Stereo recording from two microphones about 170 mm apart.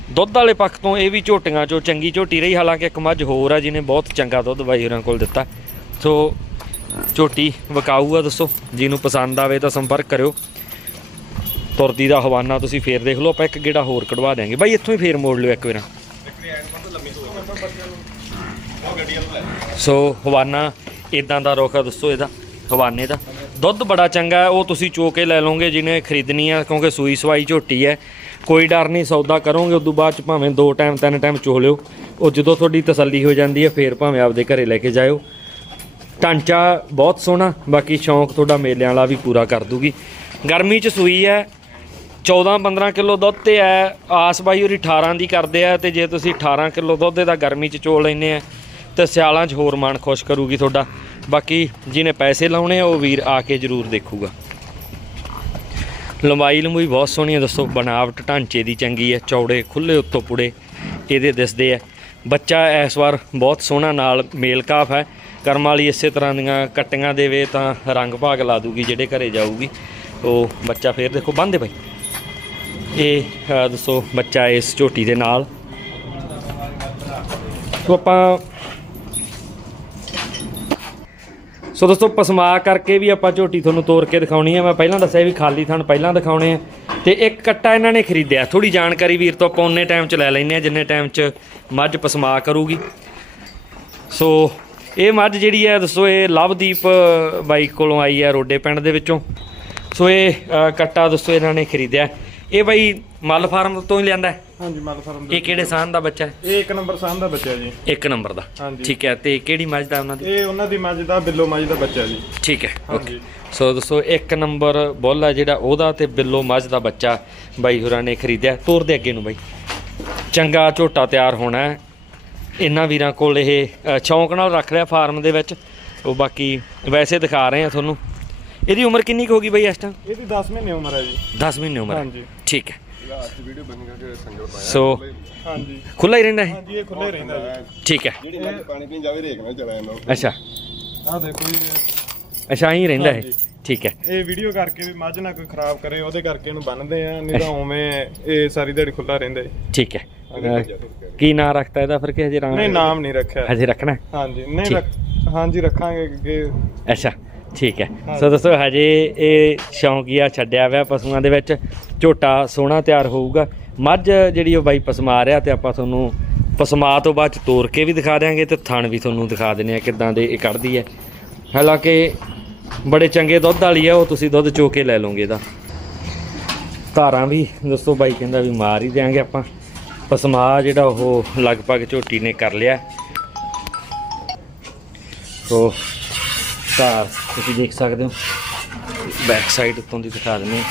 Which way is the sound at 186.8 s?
20° right (ahead or behind).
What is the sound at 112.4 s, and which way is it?
Speech, 5° right (ahead or behind).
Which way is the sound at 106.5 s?
20° right (ahead or behind).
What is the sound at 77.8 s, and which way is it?
Speech, 5° right (ahead or behind).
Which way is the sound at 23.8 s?
Centre (ahead or behind).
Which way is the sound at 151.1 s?
Centre (ahead or behind).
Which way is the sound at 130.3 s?
20° right (ahead or behind).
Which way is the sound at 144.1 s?
65° right (ahead or behind).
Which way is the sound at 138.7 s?
40° left (ahead or behind).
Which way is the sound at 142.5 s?
5° right (ahead or behind).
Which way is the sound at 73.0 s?
Centre (ahead or behind).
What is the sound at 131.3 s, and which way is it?
Speech, centre (ahead or behind).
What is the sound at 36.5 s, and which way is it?
Speech, 15° right (ahead or behind).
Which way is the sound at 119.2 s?
Centre (ahead or behind).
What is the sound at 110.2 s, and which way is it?
Speech, 35° right (ahead or behind).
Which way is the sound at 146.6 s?
20° right (ahead or behind).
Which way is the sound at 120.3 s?
10° right (ahead or behind).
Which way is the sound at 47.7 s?
Centre (ahead or behind).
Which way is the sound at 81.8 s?
10° right (ahead or behind).